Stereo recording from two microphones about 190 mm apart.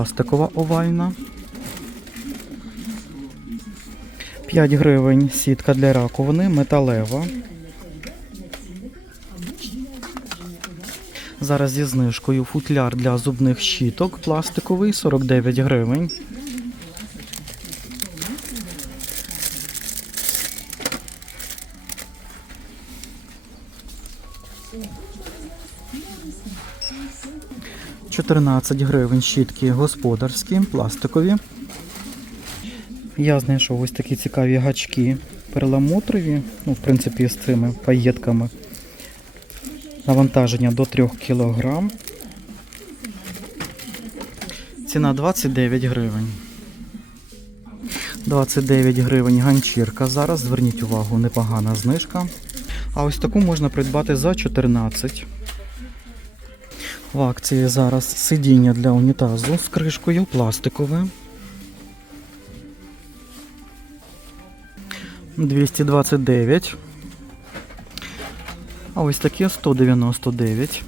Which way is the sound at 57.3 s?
20° right (ahead or behind).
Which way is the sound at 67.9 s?
Centre (ahead or behind).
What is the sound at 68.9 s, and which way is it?
Speech, 5° right (ahead or behind).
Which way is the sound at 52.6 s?
Centre (ahead or behind).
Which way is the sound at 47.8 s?
5° right (ahead or behind).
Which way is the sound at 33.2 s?
5° right (ahead or behind).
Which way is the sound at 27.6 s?
15° right (ahead or behind).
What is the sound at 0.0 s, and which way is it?
Speech, 10° right (ahead or behind).